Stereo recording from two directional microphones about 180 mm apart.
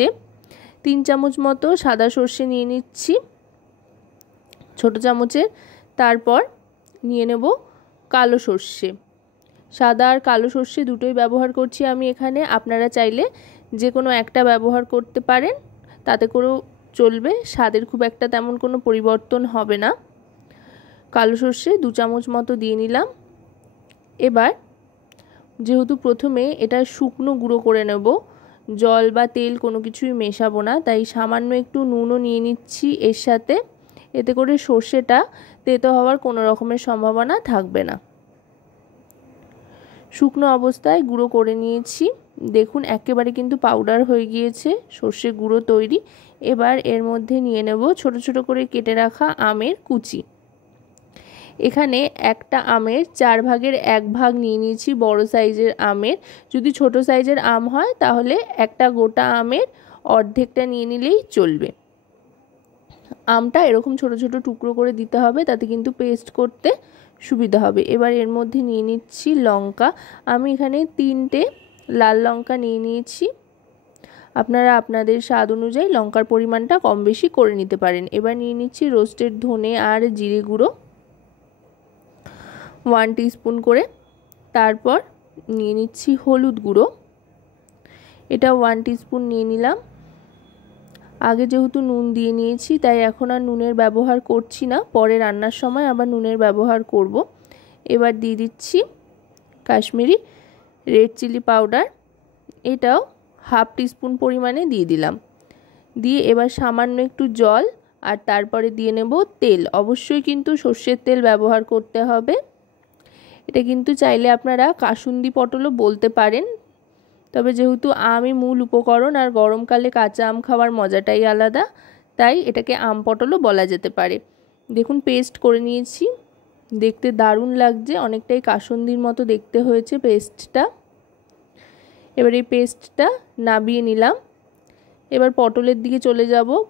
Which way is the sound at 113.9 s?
45° left (ahead or behind).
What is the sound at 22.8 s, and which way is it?
Speech, 50° left (ahead or behind).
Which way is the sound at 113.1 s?
50° left (ahead or behind).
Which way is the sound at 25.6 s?
45° left (ahead or behind).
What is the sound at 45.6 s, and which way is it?
A woman's voice, 45° left (ahead or behind).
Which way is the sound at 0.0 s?
50° left (ahead or behind).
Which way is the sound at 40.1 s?
45° left (ahead or behind).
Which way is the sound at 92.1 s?
45° left (ahead or behind).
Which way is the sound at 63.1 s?
45° left (ahead or behind).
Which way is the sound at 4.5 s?
45° left (ahead or behind).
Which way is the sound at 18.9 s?
45° left (ahead or behind).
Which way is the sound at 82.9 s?
50° left (ahead or behind).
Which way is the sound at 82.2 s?
45° left (ahead or behind).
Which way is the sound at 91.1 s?
45° left (ahead or behind).